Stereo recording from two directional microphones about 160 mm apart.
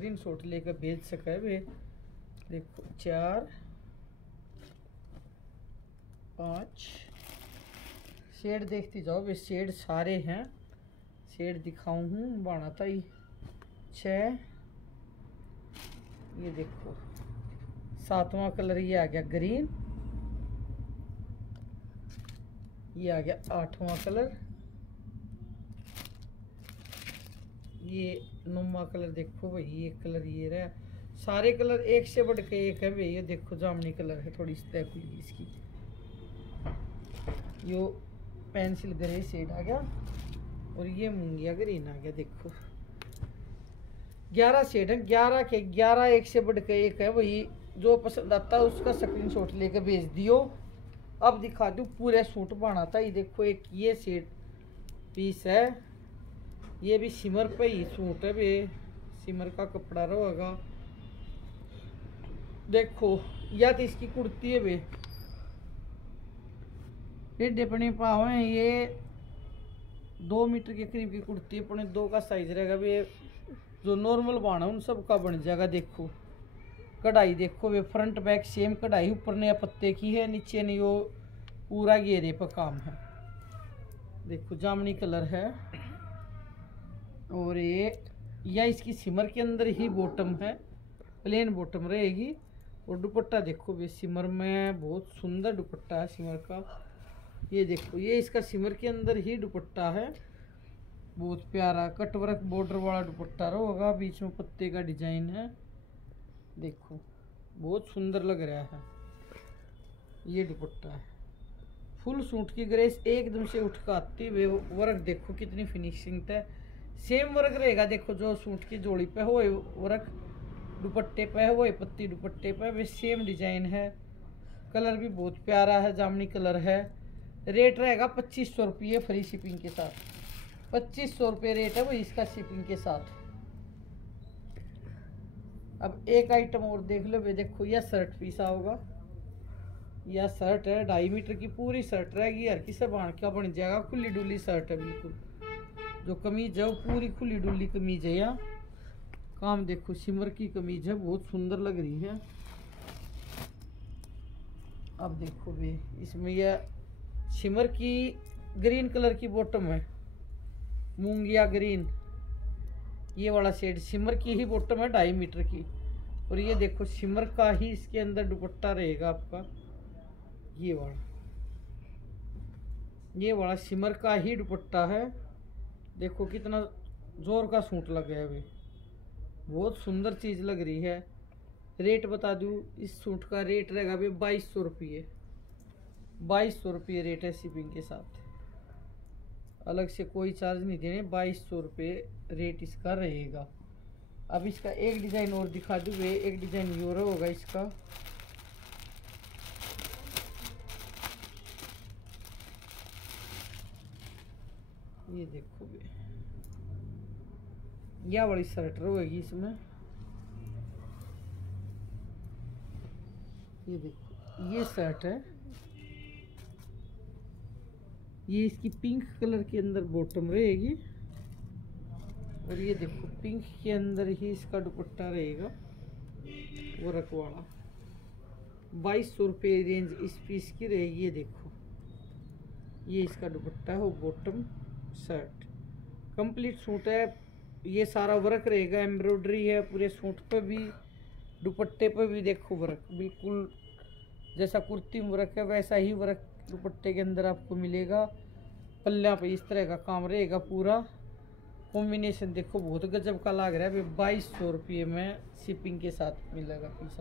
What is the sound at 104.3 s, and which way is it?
Speech, 15° left (ahead or behind).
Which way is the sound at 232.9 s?
25° left (ahead or behind).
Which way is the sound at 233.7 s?
25° left (ahead or behind).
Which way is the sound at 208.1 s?
15° left (ahead or behind).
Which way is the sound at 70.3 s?
25° left (ahead or behind).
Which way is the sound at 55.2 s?
25° left (ahead or behind).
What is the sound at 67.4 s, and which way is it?
Speech, 15° left (ahead or behind).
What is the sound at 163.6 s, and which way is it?
Speech, 25° left (ahead or behind).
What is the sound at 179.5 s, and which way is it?
Speech, 25° left (ahead or behind).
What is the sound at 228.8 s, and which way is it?
Speech, 25° left (ahead or behind).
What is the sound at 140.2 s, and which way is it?
Speech, 35° left (ahead or behind).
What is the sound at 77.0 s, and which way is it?
Speech, 25° left (ahead or behind).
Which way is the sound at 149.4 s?
15° left (ahead or behind).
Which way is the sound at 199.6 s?
25° left (ahead or behind).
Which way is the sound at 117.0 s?
25° left (ahead or behind).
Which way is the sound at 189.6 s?
20° left (ahead or behind).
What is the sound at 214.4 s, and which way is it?
Speech, 15° left (ahead or behind).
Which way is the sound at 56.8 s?
30° left (ahead or behind).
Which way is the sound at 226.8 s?
25° left (ahead or behind).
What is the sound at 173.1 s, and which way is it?
Speech, 25° left (ahead or behind).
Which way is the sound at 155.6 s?
20° left (ahead or behind).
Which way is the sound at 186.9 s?
15° left (ahead or behind).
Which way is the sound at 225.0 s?
25° left (ahead or behind).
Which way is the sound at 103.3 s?
20° right (ahead or behind).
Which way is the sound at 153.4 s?
25° left (ahead or behind).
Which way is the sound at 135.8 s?
40° left (ahead or behind).